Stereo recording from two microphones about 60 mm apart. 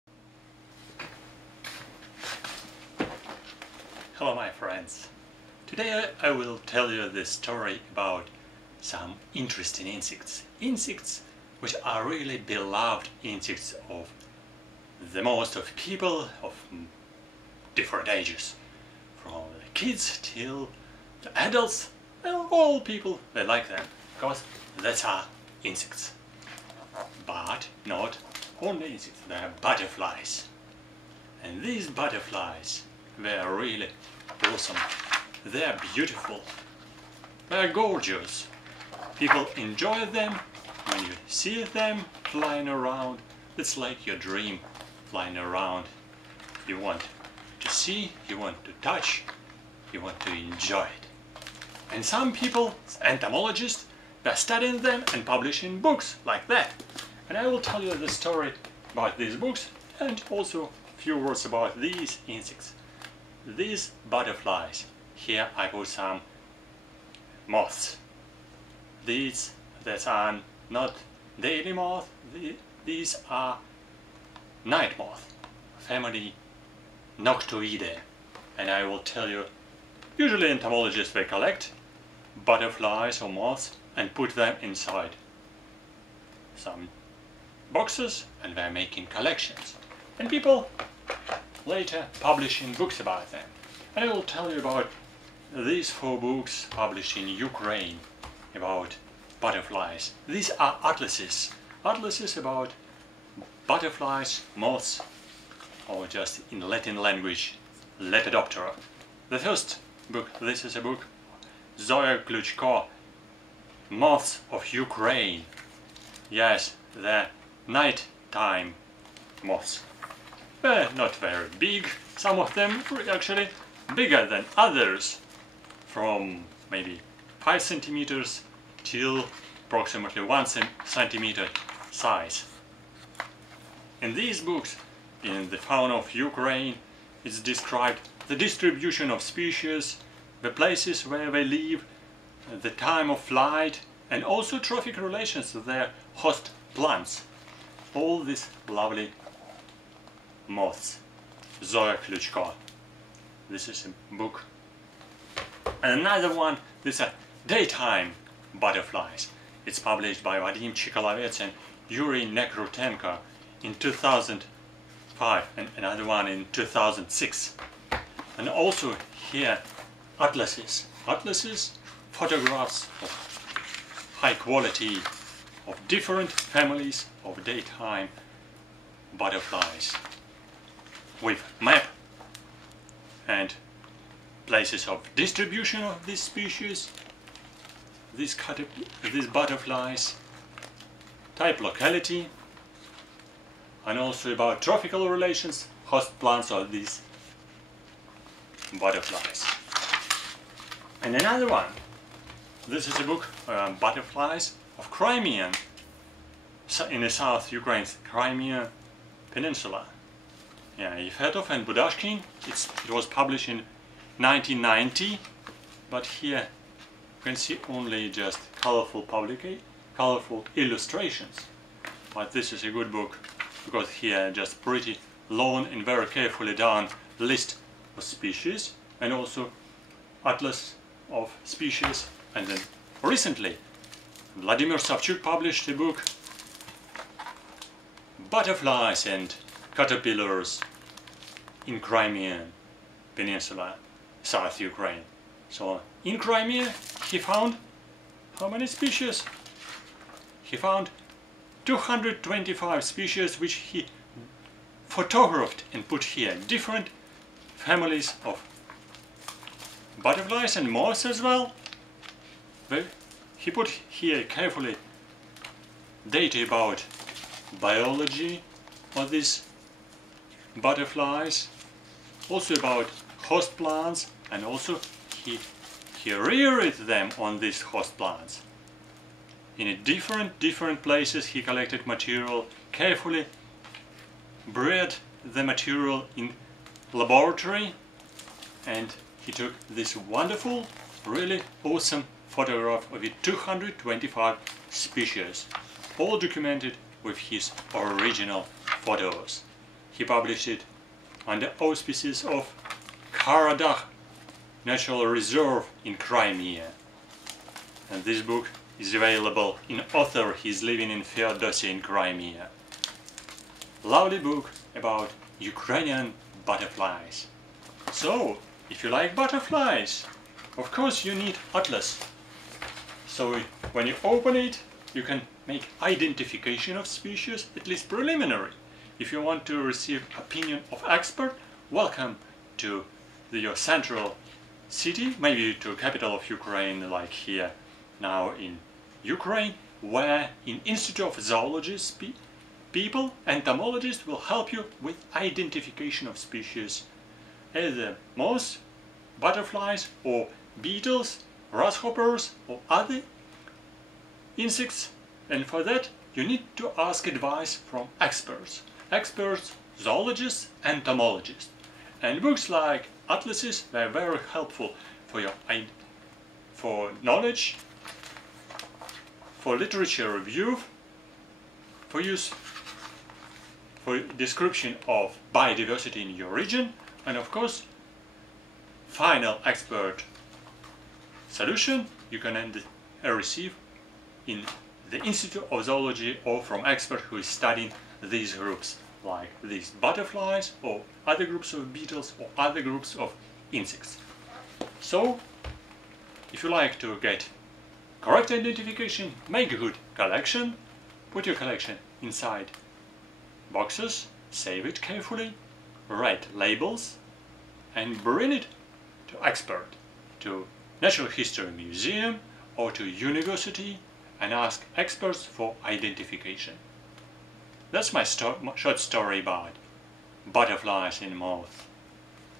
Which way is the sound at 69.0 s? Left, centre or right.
Centre.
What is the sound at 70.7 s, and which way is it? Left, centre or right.
Speech, centre.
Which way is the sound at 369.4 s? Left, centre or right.
Centre.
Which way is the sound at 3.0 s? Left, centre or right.
Centre.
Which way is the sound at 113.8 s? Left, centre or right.
Centre.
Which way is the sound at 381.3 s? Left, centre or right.
Centre.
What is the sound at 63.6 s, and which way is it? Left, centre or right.
Speech, centre.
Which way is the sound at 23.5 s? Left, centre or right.
Centre.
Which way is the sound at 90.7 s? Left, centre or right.
Centre.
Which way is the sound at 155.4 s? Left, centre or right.
Centre.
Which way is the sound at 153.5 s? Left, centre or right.
Centre.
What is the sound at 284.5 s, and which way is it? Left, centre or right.
Speech, centre.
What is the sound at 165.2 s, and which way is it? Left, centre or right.
Speech, centre.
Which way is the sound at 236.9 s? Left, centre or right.
Centre.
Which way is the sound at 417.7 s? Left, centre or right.
Centre.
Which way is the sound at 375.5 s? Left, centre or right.
Centre.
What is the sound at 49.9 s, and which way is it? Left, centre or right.
Speech, centre.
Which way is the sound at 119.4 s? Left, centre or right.
Centre.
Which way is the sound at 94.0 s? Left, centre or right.
Centre.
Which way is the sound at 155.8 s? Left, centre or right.
Centre.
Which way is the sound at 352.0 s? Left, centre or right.
Centre.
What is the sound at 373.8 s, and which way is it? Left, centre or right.
A man's voice, centre.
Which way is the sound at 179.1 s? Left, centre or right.
Centre.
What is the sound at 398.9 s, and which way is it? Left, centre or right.
Speech, centre.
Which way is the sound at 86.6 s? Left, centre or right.
Centre.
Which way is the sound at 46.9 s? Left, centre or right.
Centre.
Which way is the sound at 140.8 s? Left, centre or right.
Centre.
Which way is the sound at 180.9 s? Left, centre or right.
Centre.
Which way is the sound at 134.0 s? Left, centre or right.
Centre.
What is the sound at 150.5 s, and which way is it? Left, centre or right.
Speech, centre.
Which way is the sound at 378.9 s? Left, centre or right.
Centre.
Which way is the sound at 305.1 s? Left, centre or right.
Centre.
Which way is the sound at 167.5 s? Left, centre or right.
Centre.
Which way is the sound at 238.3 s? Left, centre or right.
Centre.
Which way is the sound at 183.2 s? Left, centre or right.
Centre.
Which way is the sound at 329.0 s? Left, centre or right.
Centre.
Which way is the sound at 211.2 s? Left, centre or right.
Centre.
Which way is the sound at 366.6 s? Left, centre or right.
Centre.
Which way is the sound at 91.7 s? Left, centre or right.
Centre.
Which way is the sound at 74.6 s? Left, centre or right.
Centre.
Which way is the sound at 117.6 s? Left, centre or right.
Centre.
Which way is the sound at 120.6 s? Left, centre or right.
Centre.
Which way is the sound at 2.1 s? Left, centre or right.
Centre.